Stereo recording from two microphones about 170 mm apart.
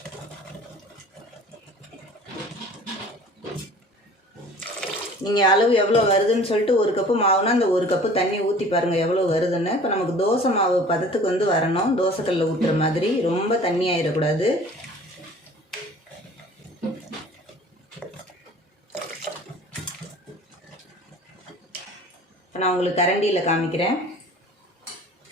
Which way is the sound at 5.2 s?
25° left (ahead or behind).